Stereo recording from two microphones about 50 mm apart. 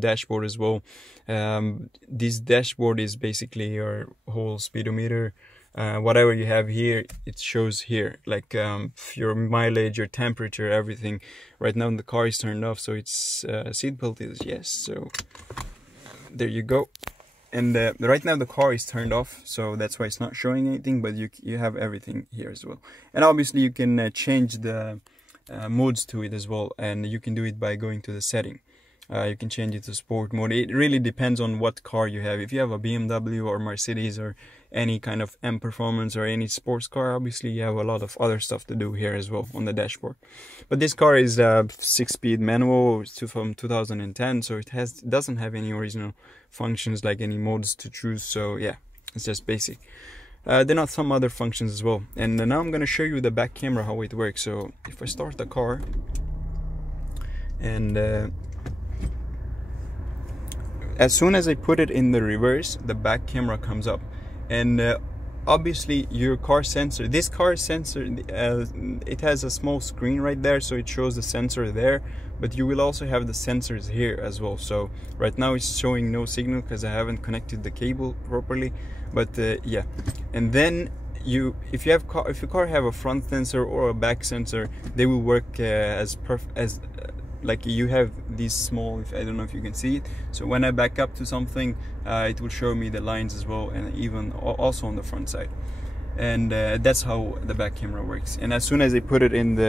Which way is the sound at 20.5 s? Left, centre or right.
Right.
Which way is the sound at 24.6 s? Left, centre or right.
Right.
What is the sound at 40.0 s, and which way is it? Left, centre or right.
Speech, centre.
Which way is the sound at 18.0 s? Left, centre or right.
Right.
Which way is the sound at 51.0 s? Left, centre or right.
Left.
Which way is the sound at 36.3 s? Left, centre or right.
Left.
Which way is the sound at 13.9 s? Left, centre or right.
Centre.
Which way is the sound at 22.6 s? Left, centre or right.
Right.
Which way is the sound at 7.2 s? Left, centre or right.
Centre.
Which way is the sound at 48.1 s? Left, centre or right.
Left.